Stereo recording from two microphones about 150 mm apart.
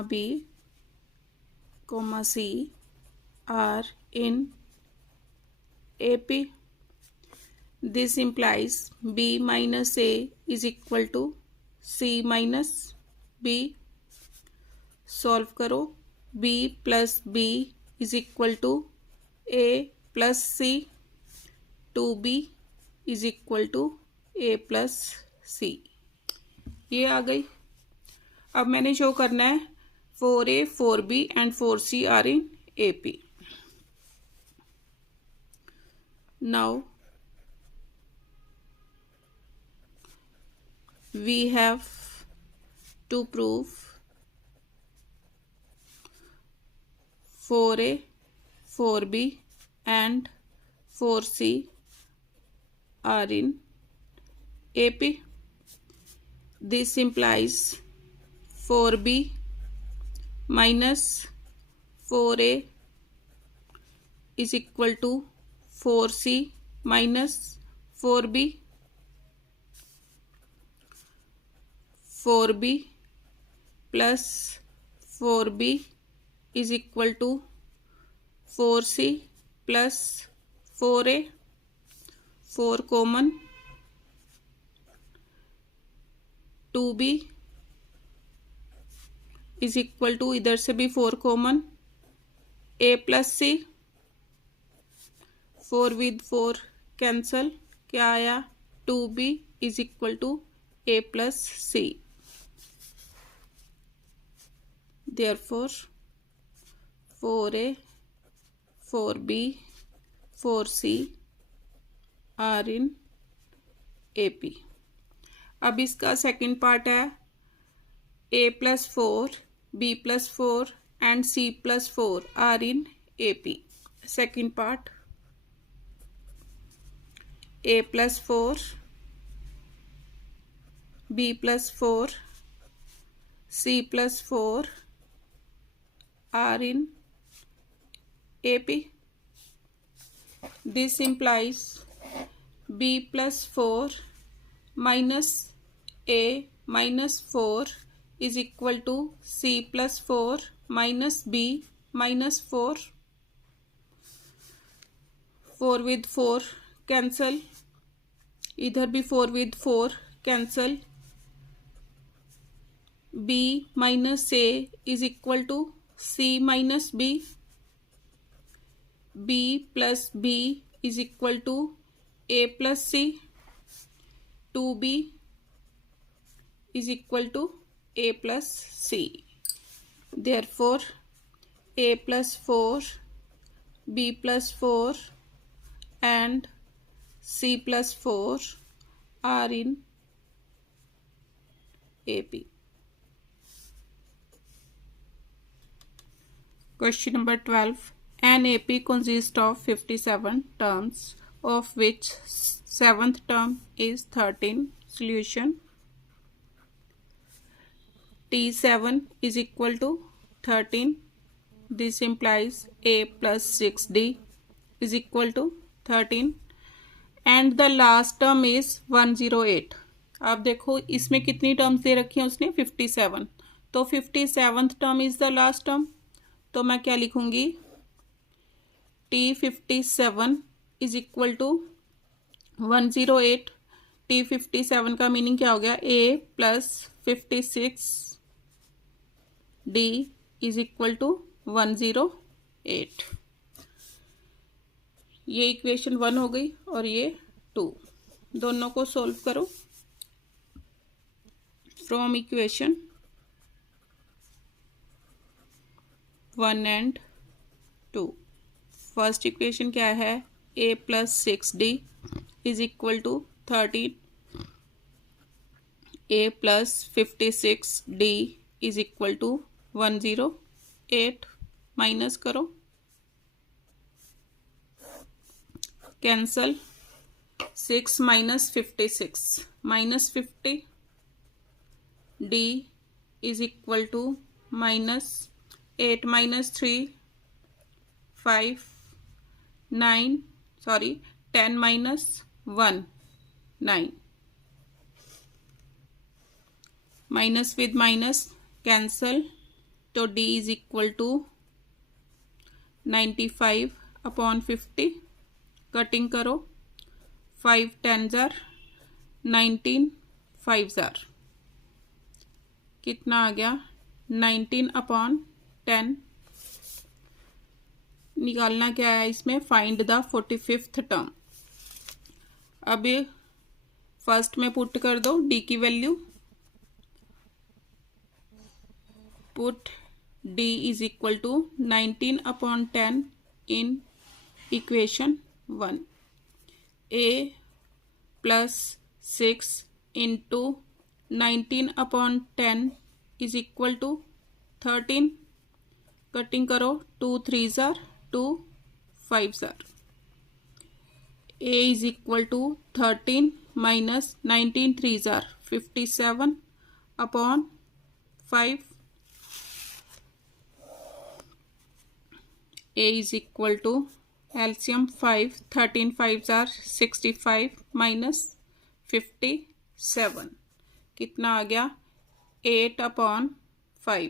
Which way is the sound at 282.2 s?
30° left (ahead or behind).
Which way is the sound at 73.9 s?
45° left (ahead or behind).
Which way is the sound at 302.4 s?
35° left (ahead or behind).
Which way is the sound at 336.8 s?
40° left (ahead or behind).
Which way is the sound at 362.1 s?
35° left (ahead or behind).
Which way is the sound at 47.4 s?
45° left (ahead or behind).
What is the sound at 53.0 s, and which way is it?
Speech, 45° left (ahead or behind).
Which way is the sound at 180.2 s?
50° left (ahead or behind).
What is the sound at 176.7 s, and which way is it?
Speech, 40° left (ahead or behind).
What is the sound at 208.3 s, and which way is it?
A woman's voice, 40° left (ahead or behind).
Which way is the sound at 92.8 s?
45° left (ahead or behind).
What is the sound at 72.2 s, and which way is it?
Speech, 45° left (ahead or behind).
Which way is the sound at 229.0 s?
40° left (ahead or behind).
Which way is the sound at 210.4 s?
40° left (ahead or behind).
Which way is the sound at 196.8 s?
35° left (ahead or behind).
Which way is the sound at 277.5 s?
25° left (ahead or behind).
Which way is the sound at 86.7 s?
45° left (ahead or behind).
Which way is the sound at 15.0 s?
45° left (ahead or behind).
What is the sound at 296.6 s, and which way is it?
Speech, 40° left (ahead or behind).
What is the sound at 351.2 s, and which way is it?
A woman's voice, 35° left (ahead or behind).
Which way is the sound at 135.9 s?
45° left (ahead or behind).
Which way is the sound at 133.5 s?
45° left (ahead or behind).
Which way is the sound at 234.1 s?
35° left (ahead or behind).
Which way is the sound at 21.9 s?
45° left (ahead or behind).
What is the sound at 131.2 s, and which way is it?
Speech, 45° left (ahead or behind).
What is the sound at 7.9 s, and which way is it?
A woman's voice, 50° left (ahead or behind).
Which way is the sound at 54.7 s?
45° left (ahead or behind).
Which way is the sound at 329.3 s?
40° left (ahead or behind).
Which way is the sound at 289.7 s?
30° left (ahead or behind).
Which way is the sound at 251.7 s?
50° left (ahead or behind).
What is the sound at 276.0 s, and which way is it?
Speech, 45° left (ahead or behind).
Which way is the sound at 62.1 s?
45° left (ahead or behind).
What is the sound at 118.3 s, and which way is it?
Speech, 40° left (ahead or behind).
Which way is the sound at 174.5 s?
40° left (ahead or behind).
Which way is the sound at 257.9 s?
45° left (ahead or behind).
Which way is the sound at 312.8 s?
35° left (ahead or behind).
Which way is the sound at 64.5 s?
45° left (ahead or behind).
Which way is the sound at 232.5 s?
40° left (ahead or behind).